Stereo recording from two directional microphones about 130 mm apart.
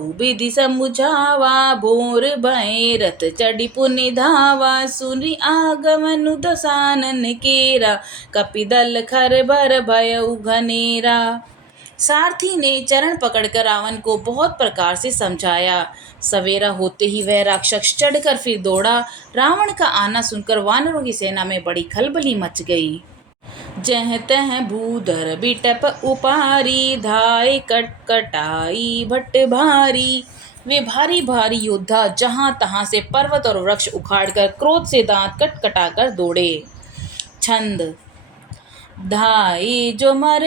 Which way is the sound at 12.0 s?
30° right (ahead or behind).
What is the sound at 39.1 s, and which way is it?
Music, 45° right (ahead or behind).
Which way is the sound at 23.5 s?
40° right (ahead or behind).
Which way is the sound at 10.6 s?
40° right (ahead or behind).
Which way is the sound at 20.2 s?
40° right (ahead or behind).